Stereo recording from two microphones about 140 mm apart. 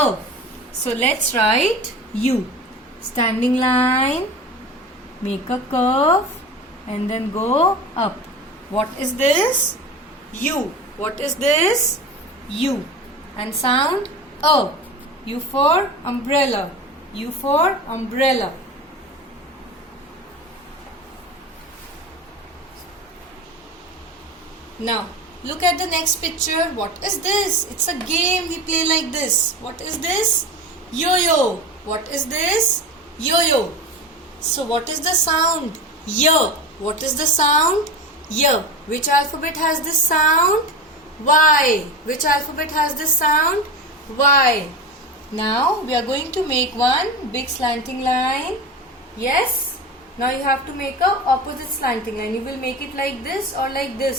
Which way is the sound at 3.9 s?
50° left (ahead or behind).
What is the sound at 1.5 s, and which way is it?
Speech, 55° left (ahead or behind).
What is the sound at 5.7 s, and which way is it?
A woman's voice, 50° left (ahead or behind).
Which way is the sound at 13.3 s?
45° left (ahead or behind).